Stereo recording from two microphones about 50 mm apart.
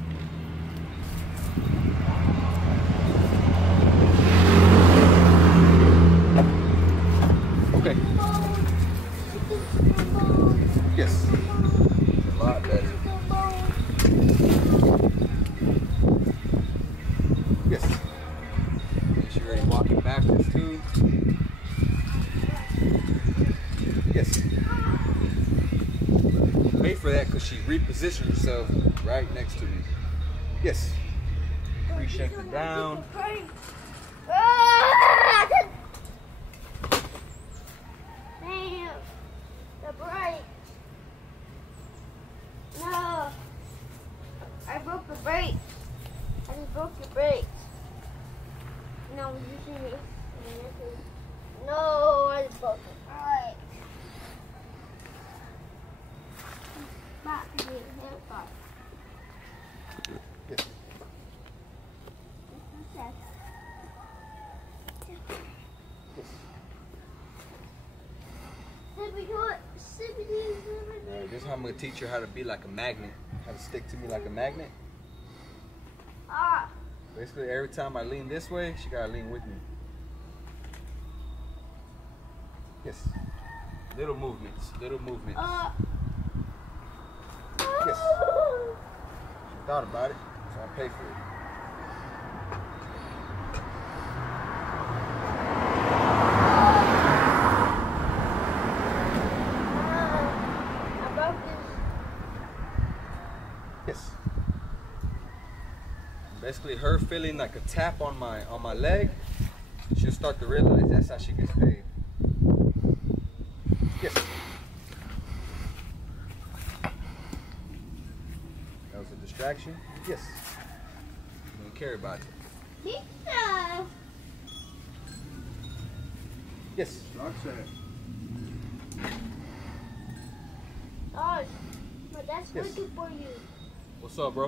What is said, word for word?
Okay. Yes. A lot better. Yes. Make sure you're walking backwards too. Yes. Made for that because she repositioned herself right next to me. Yes. Re-shake her down. Damn. The brake. No. I broke the brake. I just broke your brakes. No, you see me. No, I just broke the brake. Back to the haircut. Yes. Yes. Alright, this is how I'm going to teach her how to be like a magnet. How to stick to me like a magnet. Ah. Basically, every time I lean this way, she got to lean with me. Yes. Little movements. Little movements. Uh. Yes. She thought about it, so I pay for it. Yes. Basically, her feeling like a tap on my on my leg, she'll start to realize that's how she gets paid. Yes. That was a distraction. Yes. Don't care about it. Pizza. Yes. Oh, but that's yes. Working for you. What's up, bro?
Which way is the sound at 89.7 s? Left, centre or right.
Centre.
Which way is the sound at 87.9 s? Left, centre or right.
Centre.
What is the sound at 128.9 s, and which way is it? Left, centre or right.
Vehicle, left.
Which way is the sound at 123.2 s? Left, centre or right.
Left.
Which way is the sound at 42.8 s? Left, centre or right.
Centre.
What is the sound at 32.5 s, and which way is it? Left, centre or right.
Speech, centre.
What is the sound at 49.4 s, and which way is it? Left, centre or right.
A child's voice, centre.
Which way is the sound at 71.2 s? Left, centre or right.
Centre.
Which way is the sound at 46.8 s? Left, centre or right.
Centre.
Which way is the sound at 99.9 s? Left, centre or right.
Centre.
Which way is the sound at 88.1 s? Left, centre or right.
Centre.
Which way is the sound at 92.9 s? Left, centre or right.
Centre.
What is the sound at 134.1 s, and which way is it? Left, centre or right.
Speech, centre.